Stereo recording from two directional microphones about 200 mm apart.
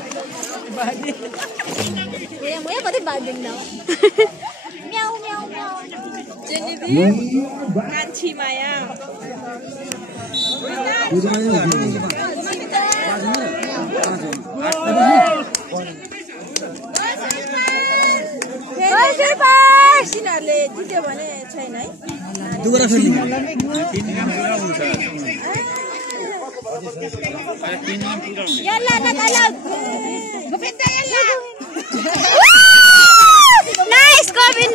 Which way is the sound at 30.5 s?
45° left (ahead or behind).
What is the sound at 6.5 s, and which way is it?
A woman's voice, 50° right (ahead or behind).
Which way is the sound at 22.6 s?
60° right (ahead or behind).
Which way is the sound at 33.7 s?
Centre (ahead or behind).